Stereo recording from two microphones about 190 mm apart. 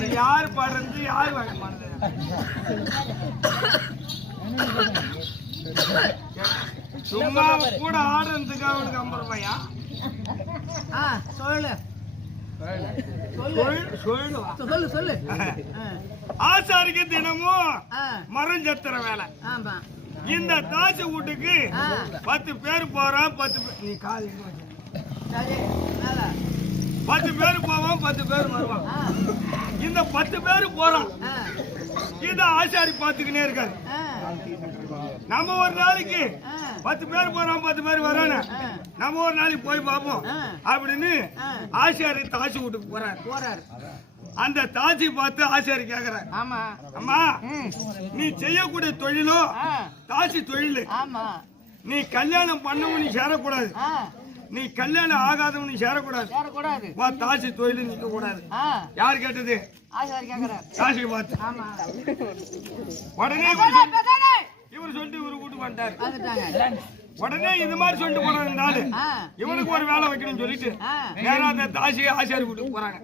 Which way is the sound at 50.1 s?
10° left (ahead or behind).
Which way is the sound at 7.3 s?
10° left (ahead or behind).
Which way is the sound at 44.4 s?
10° left (ahead or behind).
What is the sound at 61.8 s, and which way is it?
Speech, 50° left (ahead or behind).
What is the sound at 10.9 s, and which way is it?
Speech, 15° left (ahead or behind).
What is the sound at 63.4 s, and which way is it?
A man's voice, 10° left (ahead or behind).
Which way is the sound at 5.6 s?
20° left (ahead or behind).